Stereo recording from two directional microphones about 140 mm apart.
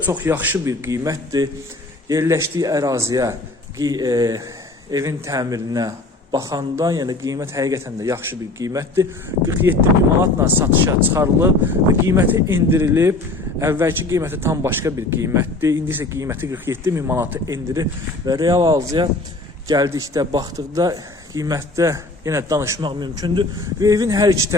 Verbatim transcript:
Çox yaxşı bir qiymətdir. Yerləşdiyi əraziyə, e, evin təmirinə baxanda, yəni qiymət həqiqətən də yaxşı bir qiymətdir. qırx yeddi min manatla satışa çıxarılıb və qiyməti endirilib. Əvvəlki qiyməti tam başqa bir qiymətdir. İndi isə qiyməti qırx yeddi min manatı endirib və real alıcıya gəldikdə, baxdıqda qiymətdə yenə danışmaq mümkündür. Və evin hər iki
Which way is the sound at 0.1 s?
15° right (ahead or behind).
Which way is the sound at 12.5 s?
15° right (ahead or behind).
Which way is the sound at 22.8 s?
35° right (ahead or behind).